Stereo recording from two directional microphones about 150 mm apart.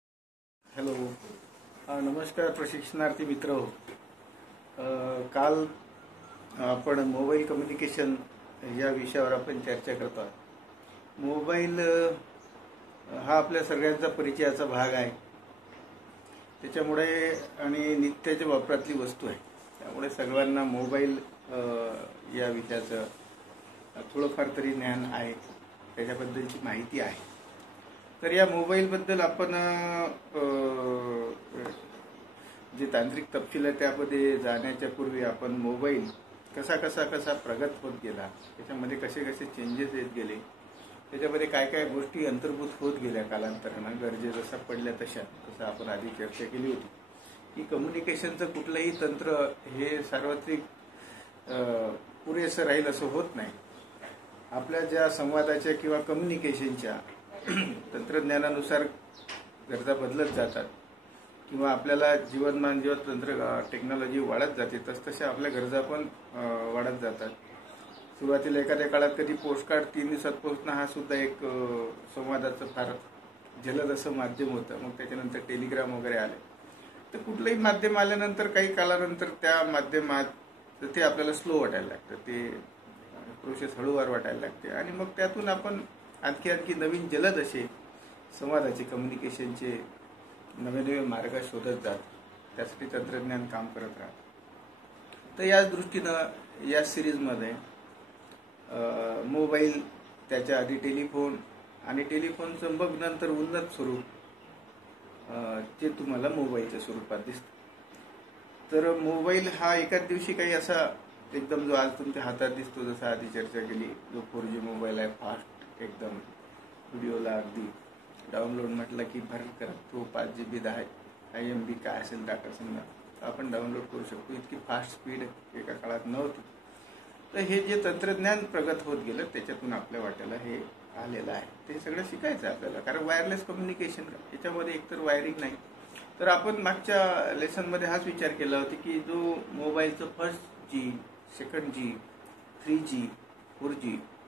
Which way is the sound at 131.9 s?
15° left (ahead or behind).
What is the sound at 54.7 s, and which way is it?
Speech, 15° left (ahead or behind).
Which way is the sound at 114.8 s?
15° left (ahead or behind).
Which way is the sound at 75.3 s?
15° left (ahead or behind).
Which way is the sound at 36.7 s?
15° left (ahead or behind).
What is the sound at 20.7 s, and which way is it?
Speech, 10° left (ahead or behind).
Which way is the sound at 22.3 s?
15° left (ahead or behind).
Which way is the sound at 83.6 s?
15° left (ahead or behind).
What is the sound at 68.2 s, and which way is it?
A man's voice, 15° left (ahead or behind).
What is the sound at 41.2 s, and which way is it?
Speech, 15° left (ahead or behind).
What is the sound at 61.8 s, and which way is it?
A man's voice, 15° left (ahead or behind).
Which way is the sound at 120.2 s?
15° left (ahead or behind).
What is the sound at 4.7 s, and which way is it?
A man's voice, 15° left (ahead or behind).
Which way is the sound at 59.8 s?
15° left (ahead or behind).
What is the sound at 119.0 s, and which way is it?
Speech, 15° left (ahead or behind).